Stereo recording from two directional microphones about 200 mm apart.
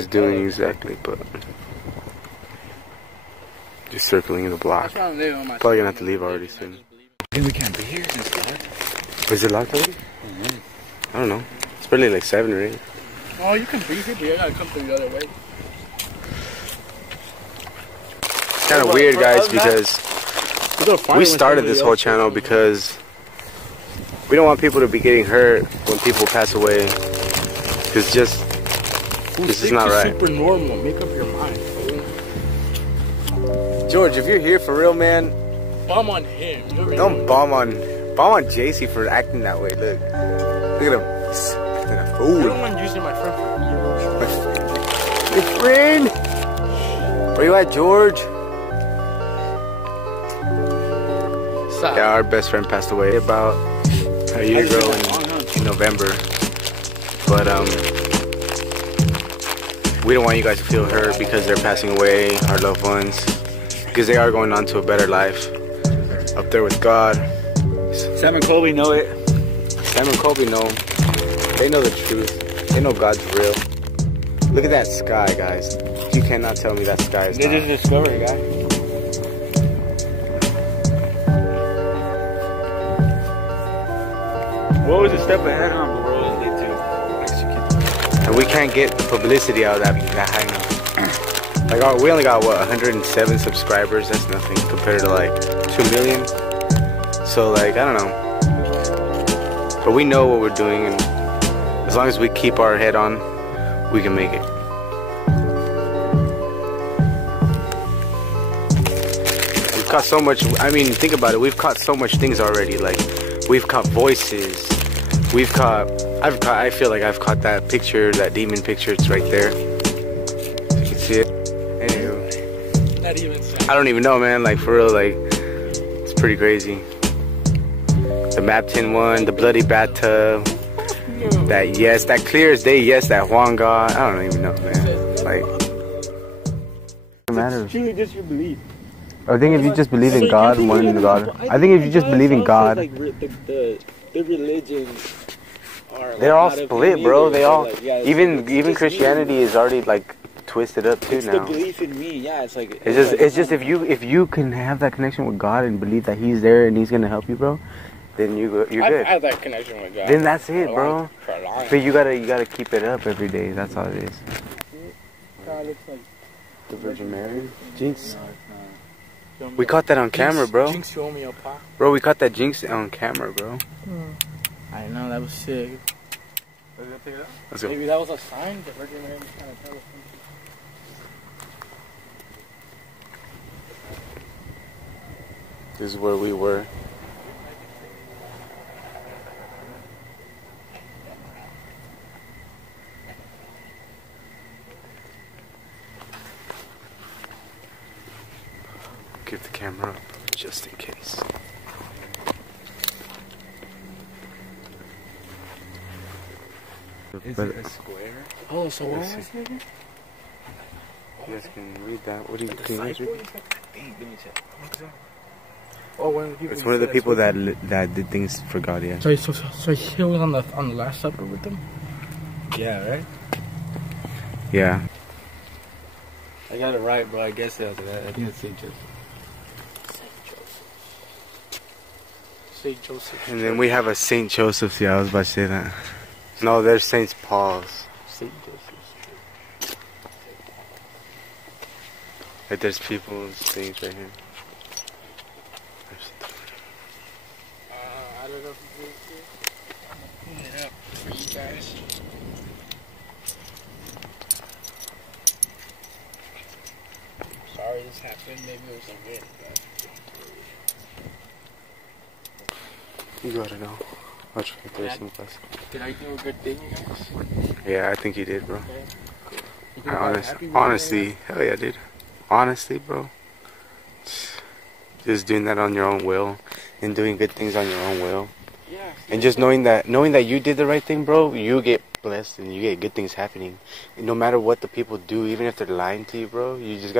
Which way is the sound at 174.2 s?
35° right (ahead or behind).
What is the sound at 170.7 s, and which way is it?
Speech, 15° right (ahead or behind).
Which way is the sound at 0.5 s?
10° left (ahead or behind).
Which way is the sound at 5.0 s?
50° right (ahead or behind).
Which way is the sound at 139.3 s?
5° left (ahead or behind).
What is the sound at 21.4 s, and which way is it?
Speech, 5° left (ahead or behind).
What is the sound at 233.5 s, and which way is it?
Speech, centre (ahead or behind).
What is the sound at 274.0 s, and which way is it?
Snort, centre (ahead or behind).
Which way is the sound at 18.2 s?
10° right (ahead or behind).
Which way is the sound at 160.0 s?
Centre (ahead or behind).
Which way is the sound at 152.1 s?
30° left (ahead or behind).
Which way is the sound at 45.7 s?
15° left (ahead or behind).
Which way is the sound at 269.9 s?
Centre (ahead or behind).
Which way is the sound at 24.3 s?
10° right (ahead or behind).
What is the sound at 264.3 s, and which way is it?
Speech, centre (ahead or behind).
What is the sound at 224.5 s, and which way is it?
Speech, 5° left (ahead or behind).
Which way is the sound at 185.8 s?
25° left (ahead or behind).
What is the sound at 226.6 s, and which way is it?
Speech, 50° right (ahead or behind).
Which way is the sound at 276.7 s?
15° right (ahead or behind).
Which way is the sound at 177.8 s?
25° right (ahead or behind).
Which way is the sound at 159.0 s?
40° left (ahead or behind).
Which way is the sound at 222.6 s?
40° right (ahead or behind).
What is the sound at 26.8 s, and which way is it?
Crumpling, 15° right (ahead or behind).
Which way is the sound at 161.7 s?
Centre (ahead or behind).